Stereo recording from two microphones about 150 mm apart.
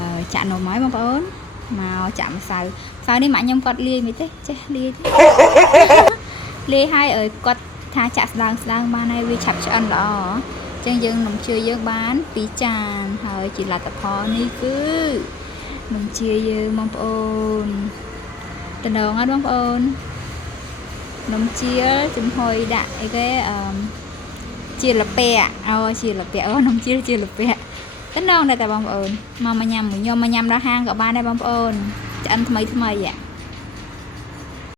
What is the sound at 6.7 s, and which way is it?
A woman's voice, 40° left (ahead or behind).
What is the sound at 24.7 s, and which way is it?
A woman's voice, 35° left (ahead or behind).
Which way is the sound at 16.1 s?
40° left (ahead or behind).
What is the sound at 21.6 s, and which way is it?
A woman's voice, 40° left (ahead or behind).